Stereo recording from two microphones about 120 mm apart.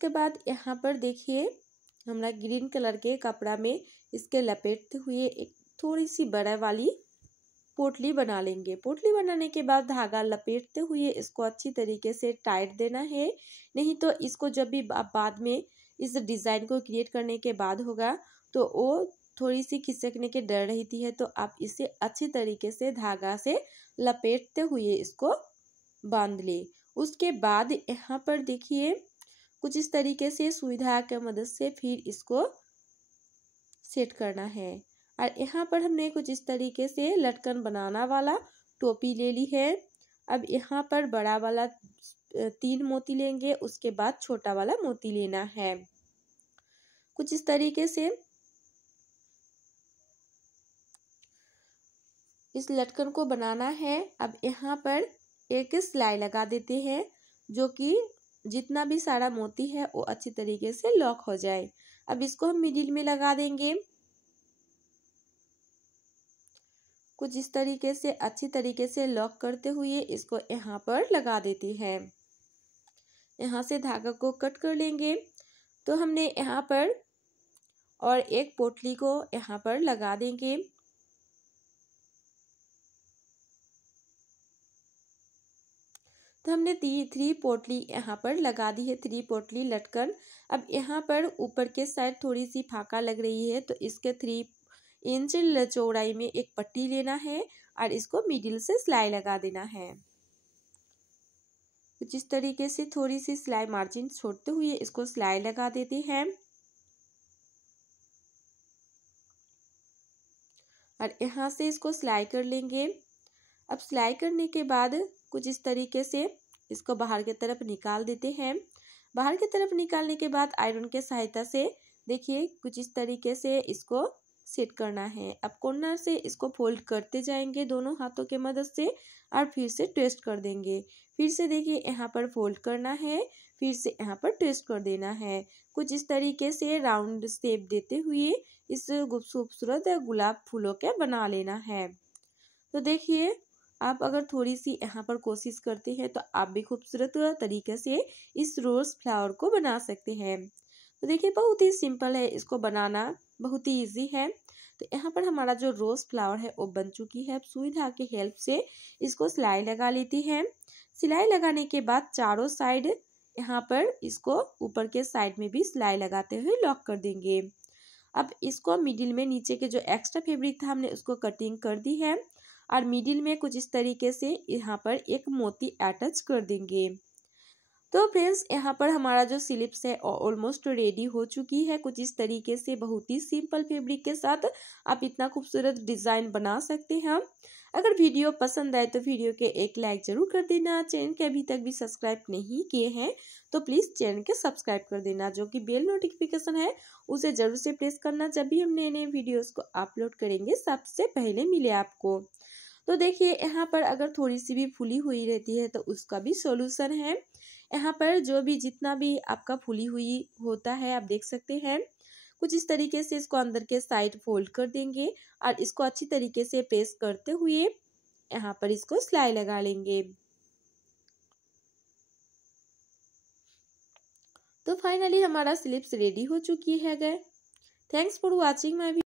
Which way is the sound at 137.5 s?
20° right (ahead or behind).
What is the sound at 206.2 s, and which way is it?
A woman's voice, 20° right (ahead or behind).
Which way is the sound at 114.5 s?
20° right (ahead or behind).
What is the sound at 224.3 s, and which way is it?
A woman's voice, 20° right (ahead or behind).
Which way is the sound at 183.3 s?
20° right (ahead or behind).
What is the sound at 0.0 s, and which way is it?
Speech, 20° right (ahead or behind).